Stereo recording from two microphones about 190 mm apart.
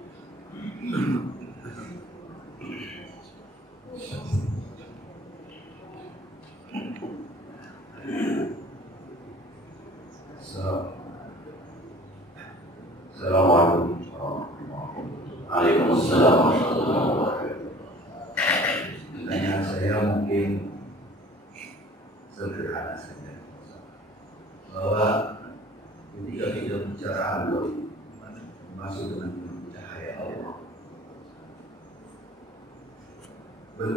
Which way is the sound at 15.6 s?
25° left (ahead or behind).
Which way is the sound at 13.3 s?
30° left (ahead or behind).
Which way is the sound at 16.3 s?
30° left (ahead or behind).